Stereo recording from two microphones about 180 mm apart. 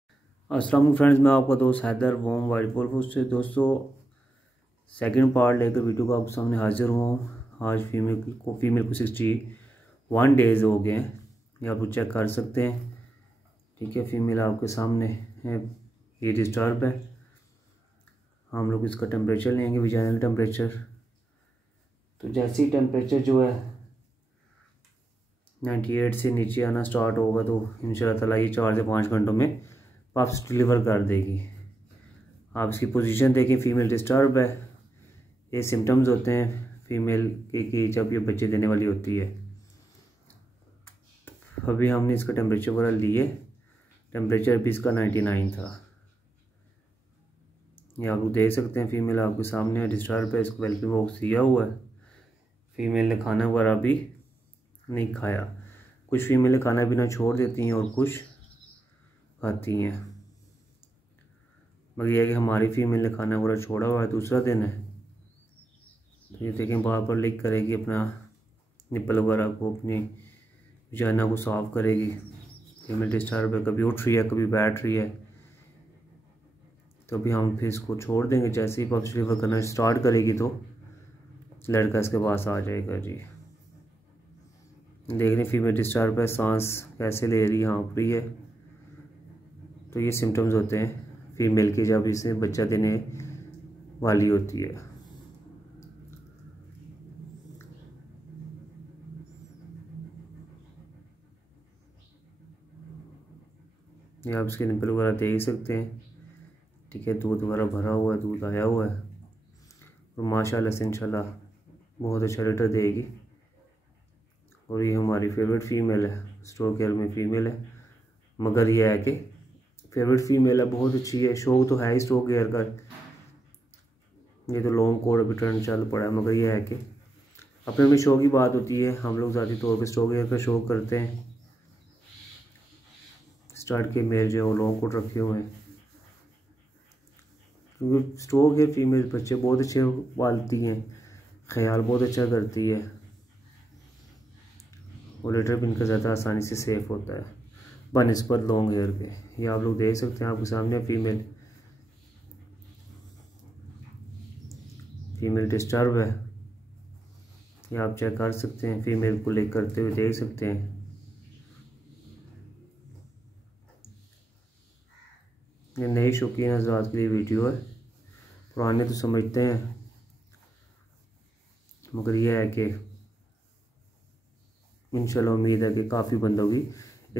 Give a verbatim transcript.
अस्सलाम वालेकुम फ्रेंड्स, मैं आपका दोस्त हैदर वॉम वाइटबॉल से दोस्तों सेकंड पार्ट लेकर वीडियो को आपके सामने हाजिर हुआ हूँ। आज फीमेल को फीमेल को सिक्सटी वन डेज़ हो गए हैं, ये आप चेक कर सकते हैं। ठीक है, फीमेल आपके सामने है, ये डिस्टर्ब है। हम लोग इसका टेम्परेचर लेंगे, विजाइनल टेम्परेचर। तो जैसे ही टेम्परेचर जो है अट्ठानवे से नीचे आना स्टार्ट होगा तो इंशाल्लाह ताला ये चार से पाँच घंटों में पप्स डिलीवर कर देगी। आप इसकी पोजीशन देखें, फीमेल डिस्टर्ब है। ये सिम्टम्स होते हैं फीमेल के कि जब ये बच्चे देने वाली होती है। अभी हमने इसका टेम्परेचर वगैरह लिए, टेम्परेचर भी इसका निन्यानवे था। ये आप लोग देख सकते हैं, फीमेल आपके सामने डिस्टर्ब है। इसको वेलकम बॉक्स दिया हुआ है। फीमेल ने खाना वगैरह भी नहीं खाया। कुछ फीमेलें खाना पीना छोड़ देती हैं और कुछ खाती हैं, मगर यह कि हमारी फीमेल ने खाना वगैरह छोड़ा हुआ है। दूसरा दिन है तो ये देखें, बार बार लिक करेगी, अपना निप्पल वगैरह को, अपनी वजाइना को साफ करेगी। फीमेल डिस्टर्ब है, कभी उठ रही है कभी बैठ रही है। तो अभी हम फिर इसको छोड़ देंगे। जैसे ही पप्स डिलीवर करना स्टार्ट करेगी तो लड़का इसके पास आ जाएगा। जी देख रहे फीमेल डिस्टर्ब है, सांस कैसे ले रही है, हाँफ रही है। तो ये सिम्टम्स होते हैं फीमेल के जब इसे बच्चा देने वाली होती है। ये आप इसके निप्पल वगैरह देख सकते हैं। ठीक है, दूध वगैरह भरा हुआ है, दूध आया हुआ है और माशाल्लाह से इंशाल्लाह बहुत अच्छा लीटर देगी। और ये हमारी फेवरेट फीमेल है, स्टोर केयर में फीमेल है, मगर यह है कि फेवरेट फीमेल है, बहुत अच्छी है। शौक तो है ही स्टोर केयर का। ये तो लॉन्ग कोड अभी ट्रेंड चल पड़ा है, मगर यह है कि अपने में शौक की बात होती है। हम लोग ज़ाती तौर पर स्टोर केयर का शौक करते हैं। स्टार्ट के मेल जो है वो लॉन्ग कोड रखे हुए हैं, क्योंकि स्टोर केयर फीमेल बच्चे बहुत अच्छे पालती हैं, ख्याल बहुत अच्छा करती है और लेटर भी इनका ज़्यादा आसानी से सेफ होता है बनिस्बत लॉन्ग हेयर के। ये आप लोग देख सकते हैं, आपके सामने फीमेल फीमेल डिस्टर्ब है। ये आप चेक कर सकते हैं, फीमेल को लेकर करते हुए देख सकते हैं। ये नई शौकीन हज़रात के लिए वीडियो है, पुराने तो समझते हैं, मगर यह है कि इंशाल्लाह उम्मीद है कि काफ़ी बंदों की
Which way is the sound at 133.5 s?
15° left (ahead or behind).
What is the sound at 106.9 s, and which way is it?
Speech, 10° left (ahead or behind).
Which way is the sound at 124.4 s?
15° left (ahead or behind).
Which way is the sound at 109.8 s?
15° left (ahead or behind).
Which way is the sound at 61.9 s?
10° left (ahead or behind).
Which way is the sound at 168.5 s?
20° left (ahead or behind).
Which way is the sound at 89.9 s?
15° left (ahead or behind).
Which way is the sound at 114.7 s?
15° left (ahead or behind).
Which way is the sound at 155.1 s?
15° left (ahead or behind).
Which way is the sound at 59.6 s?
15° left (ahead or behind).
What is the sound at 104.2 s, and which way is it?
Speech, 10° left (ahead or behind).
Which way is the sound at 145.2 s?
20° left (ahead or behind).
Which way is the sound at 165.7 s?
15° left (ahead or behind).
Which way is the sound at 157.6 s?
15° left (ahead or behind).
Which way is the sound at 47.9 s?
10° left (ahead or behind).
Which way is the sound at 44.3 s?
10° left (ahead or behind).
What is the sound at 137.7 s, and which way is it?
Speech, 15° left (ahead or behind).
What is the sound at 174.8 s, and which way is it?
Speech, 20° left (ahead or behind).